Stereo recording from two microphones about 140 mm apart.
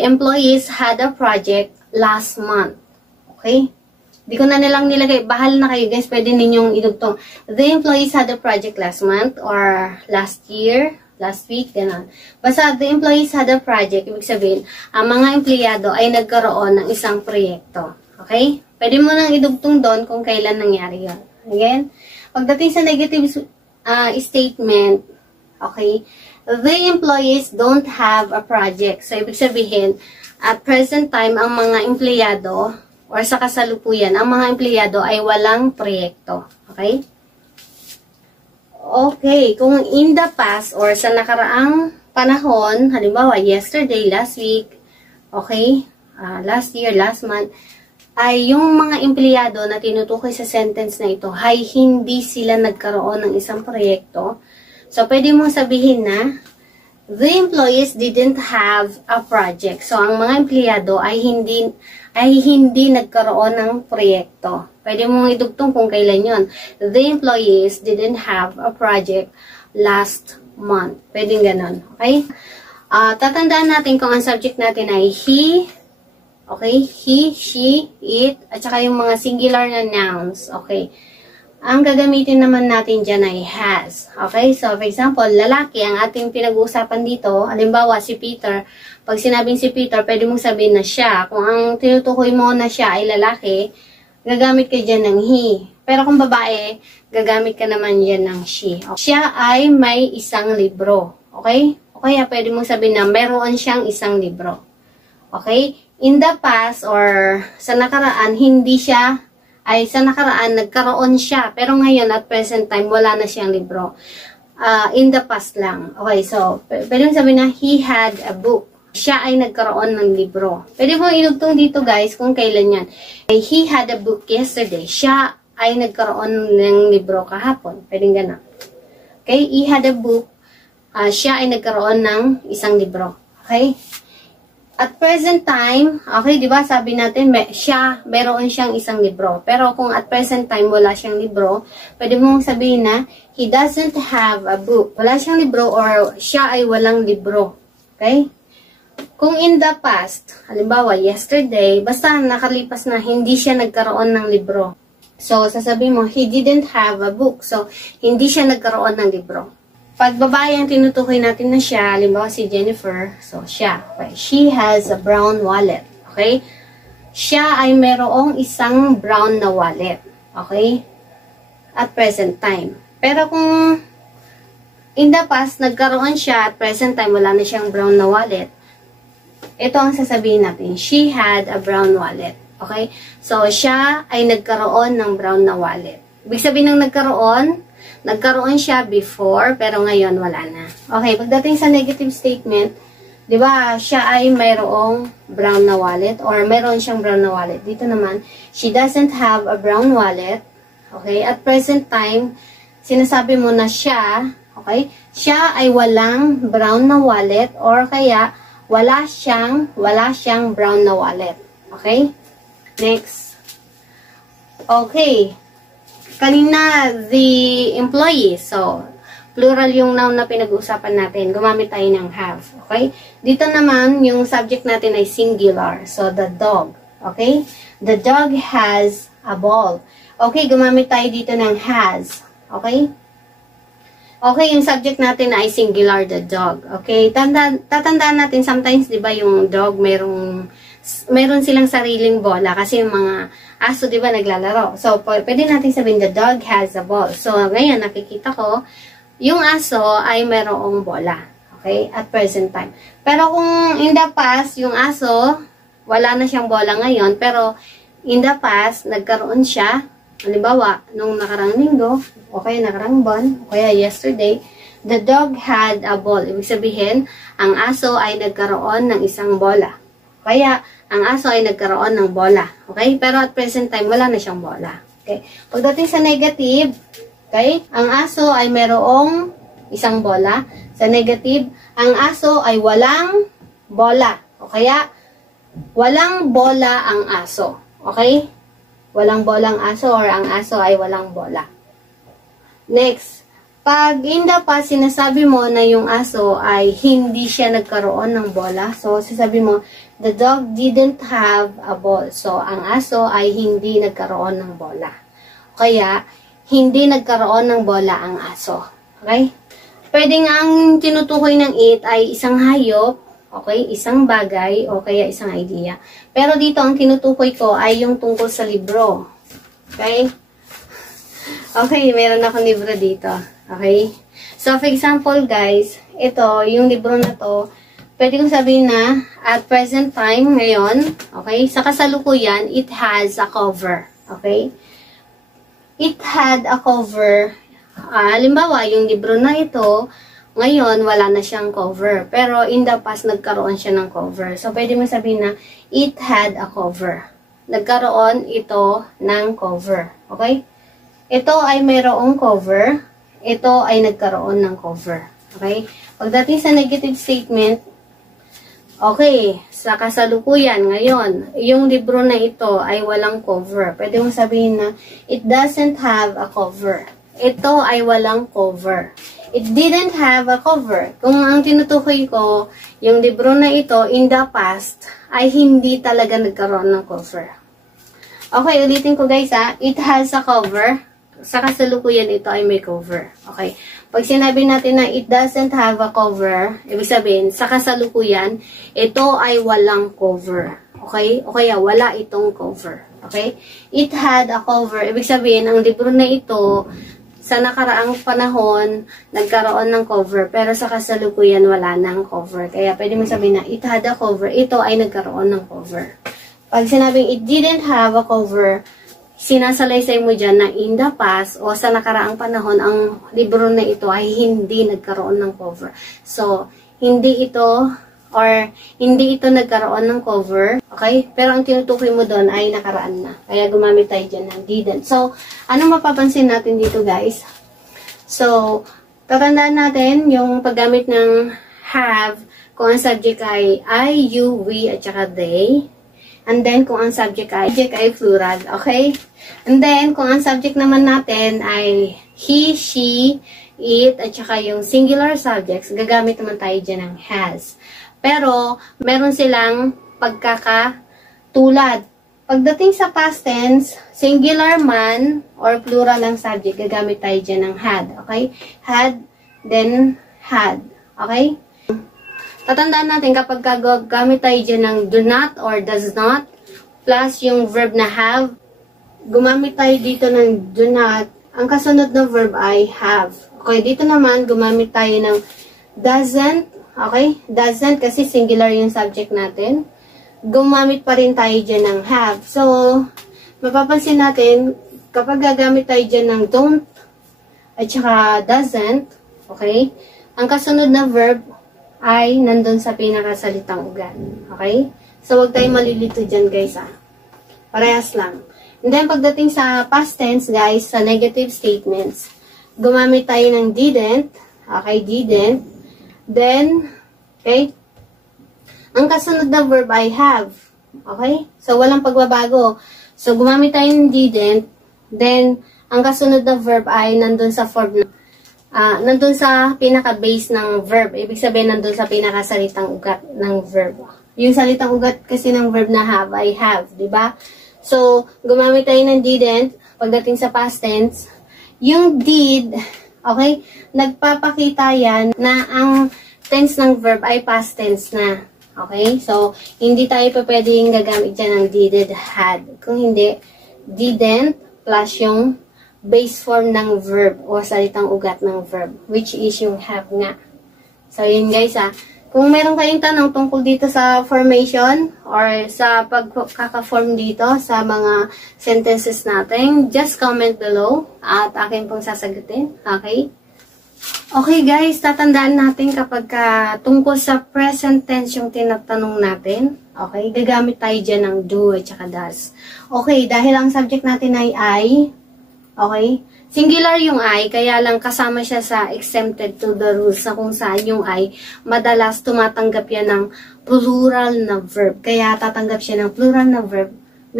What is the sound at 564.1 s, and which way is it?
A woman's voice, centre (ahead or behind).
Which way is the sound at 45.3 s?
15° right (ahead or behind).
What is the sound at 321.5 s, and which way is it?
A woman's voice, 20° left (ahead or behind).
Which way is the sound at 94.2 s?
5° left (ahead or behind).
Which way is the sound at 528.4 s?
20° right (ahead or behind).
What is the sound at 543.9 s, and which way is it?
A woman's voice, 25° right (ahead or behind).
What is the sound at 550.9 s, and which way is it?
Speech, 25° right (ahead or behind).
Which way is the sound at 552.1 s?
10° right (ahead or behind).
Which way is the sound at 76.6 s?
15° right (ahead or behind).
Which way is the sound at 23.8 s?
20° right (ahead or behind).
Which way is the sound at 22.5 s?
15° right (ahead or behind).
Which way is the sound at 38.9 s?
25° right (ahead or behind).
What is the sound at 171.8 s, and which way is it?
A woman's voice, centre (ahead or behind).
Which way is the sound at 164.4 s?
Centre (ahead or behind).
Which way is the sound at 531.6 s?
15° right (ahead or behind).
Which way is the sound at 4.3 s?
5° right (ahead or behind).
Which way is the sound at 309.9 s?
5° left (ahead or behind).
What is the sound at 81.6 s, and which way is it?
A woman's voice, 10° right (ahead or behind).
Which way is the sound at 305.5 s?
25° right (ahead or behind).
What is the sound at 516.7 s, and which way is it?
A woman's voice, 25° right (ahead or behind).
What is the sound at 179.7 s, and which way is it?
A woman's voice, 5° left (ahead or behind).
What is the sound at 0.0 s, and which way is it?
Speech, centre (ahead or behind).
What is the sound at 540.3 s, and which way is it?
Speech, 20° right (ahead or behind).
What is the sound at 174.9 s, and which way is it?
A woman's voice, centre (ahead or behind).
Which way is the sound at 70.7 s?
10° right (ahead or behind).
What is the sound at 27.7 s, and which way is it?
A woman's voice, 15° right (ahead or behind).